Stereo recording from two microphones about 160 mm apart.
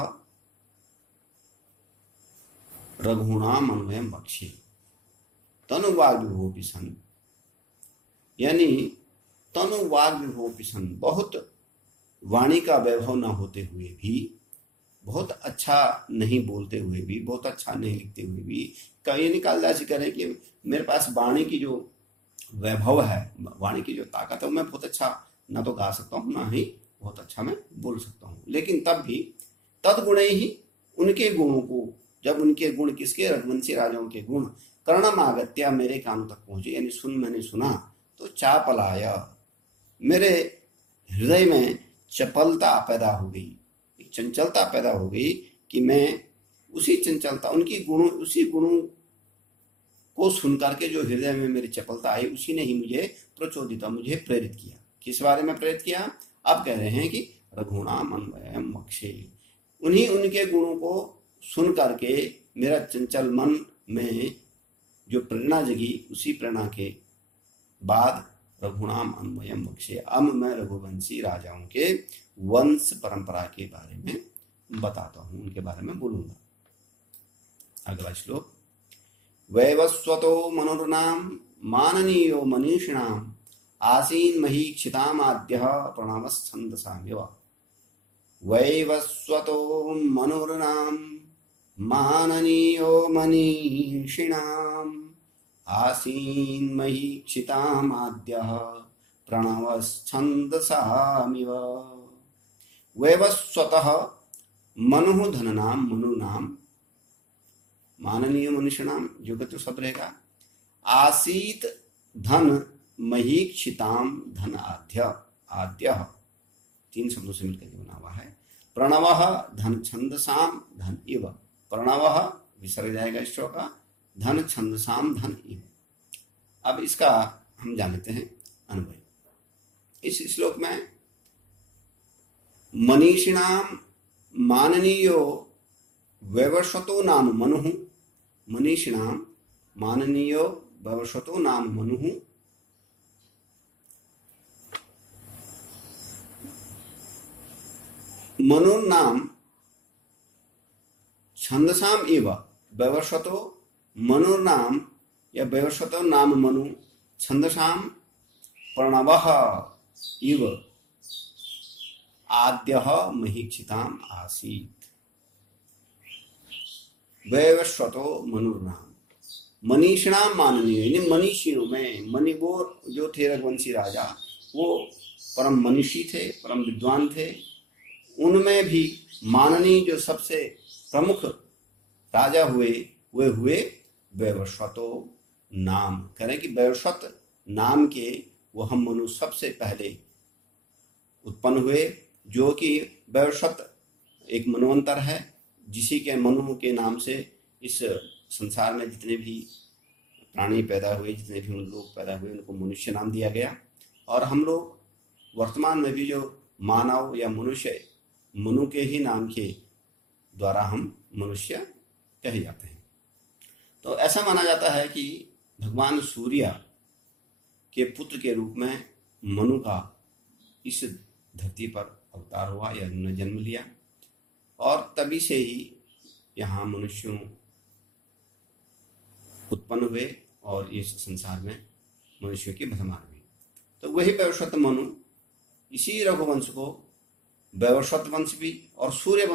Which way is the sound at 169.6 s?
40° right (ahead or behind).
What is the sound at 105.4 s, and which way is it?
Mantra, 45° right (ahead or behind).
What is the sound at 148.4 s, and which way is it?
A man's voice, 40° right (ahead or behind).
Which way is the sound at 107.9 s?
45° right (ahead or behind).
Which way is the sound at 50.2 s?
40° right (ahead or behind).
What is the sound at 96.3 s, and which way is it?
Mantra, 45° right (ahead or behind).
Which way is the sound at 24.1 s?
40° right (ahead or behind).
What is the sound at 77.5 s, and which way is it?
Speech, 45° right (ahead or behind).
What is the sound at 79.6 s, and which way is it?
Mantra, 45° right (ahead or behind).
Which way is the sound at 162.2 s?
45° right (ahead or behind).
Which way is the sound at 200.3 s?
45° right (ahead or behind).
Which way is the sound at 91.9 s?
45° right (ahead or behind).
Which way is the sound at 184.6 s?
45° right (ahead or behind).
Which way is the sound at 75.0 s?
30° right (ahead or behind).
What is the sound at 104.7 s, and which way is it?
A man's voice, 40° right (ahead or behind).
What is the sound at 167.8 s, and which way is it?
Speech, 50° right (ahead or behind).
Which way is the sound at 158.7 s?
45° right (ahead or behind).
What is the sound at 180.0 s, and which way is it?
Speech, 45° right (ahead or behind).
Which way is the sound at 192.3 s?
40° right (ahead or behind).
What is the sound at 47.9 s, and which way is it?
A man's voice, 45° right (ahead or behind).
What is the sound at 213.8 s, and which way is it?
Speech, 45° right (ahead or behind).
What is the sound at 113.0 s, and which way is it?
Mantra, 45° right (ahead or behind).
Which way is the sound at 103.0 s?
45° right (ahead or behind).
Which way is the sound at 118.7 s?
45° right (ahead or behind).